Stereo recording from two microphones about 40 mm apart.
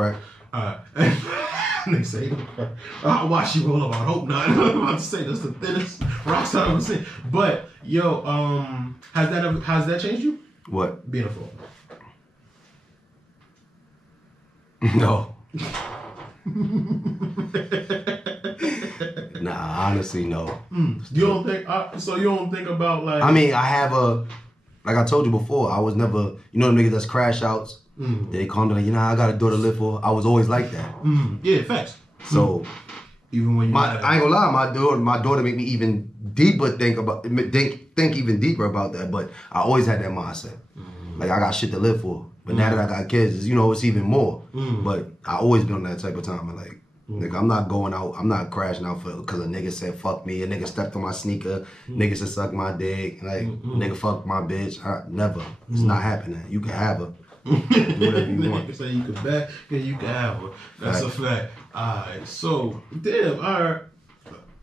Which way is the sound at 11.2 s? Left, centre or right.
Centre.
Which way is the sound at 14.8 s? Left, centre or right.
Centre.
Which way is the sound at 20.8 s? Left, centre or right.
Centre.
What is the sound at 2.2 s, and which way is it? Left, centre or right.
Speech, centre.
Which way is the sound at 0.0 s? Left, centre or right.
Centre.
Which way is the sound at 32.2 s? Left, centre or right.
Centre.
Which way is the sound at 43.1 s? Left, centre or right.
Centre.